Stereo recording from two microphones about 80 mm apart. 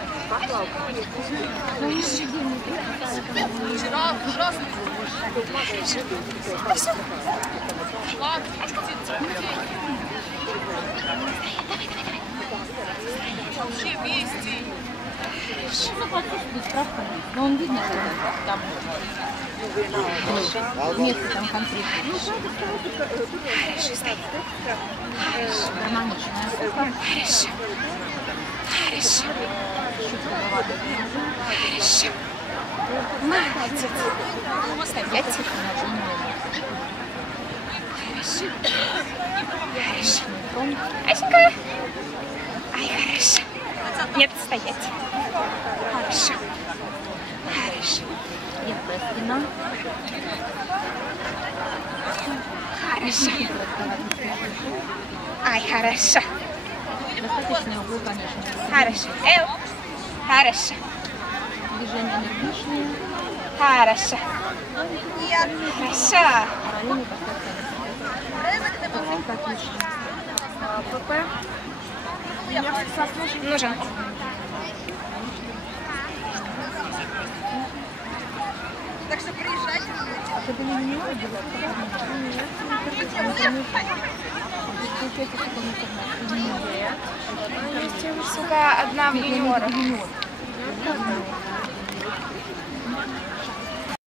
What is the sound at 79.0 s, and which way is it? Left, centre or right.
Speech, centre.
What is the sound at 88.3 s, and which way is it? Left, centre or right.
Speech, centre.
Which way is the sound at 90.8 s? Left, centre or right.
Centre.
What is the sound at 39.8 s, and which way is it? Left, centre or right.
Speech, centre.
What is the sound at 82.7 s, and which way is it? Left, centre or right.
Speech, centre.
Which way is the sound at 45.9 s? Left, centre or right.
Centre.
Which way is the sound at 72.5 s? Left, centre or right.
Centre.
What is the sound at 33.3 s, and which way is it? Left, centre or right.
Speech, centre.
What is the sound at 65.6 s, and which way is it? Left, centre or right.
A woman's voice, centre.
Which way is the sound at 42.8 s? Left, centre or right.
Centre.